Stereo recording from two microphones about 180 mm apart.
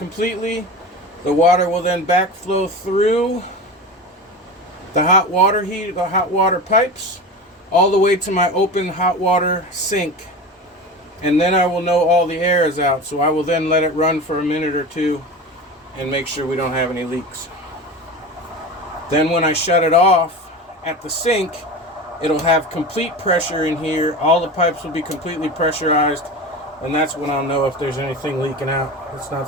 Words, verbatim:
completely. The water will then backflow through the hot water heat, the hot water pipes, all the way to my open hot water sink. And then I will know all the air is out. So I will then let it run for a minute or two and make sure we don't have any leaks. Then when I shut it off at the sink, it'll have complete pressure in here. All the pipes will be completely pressurized, and that's when I'll know if there's anything leaking out. It's not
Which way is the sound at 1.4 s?
40° left (ahead or behind).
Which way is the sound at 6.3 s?
40° left (ahead or behind).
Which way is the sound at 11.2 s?
35° left (ahead or behind).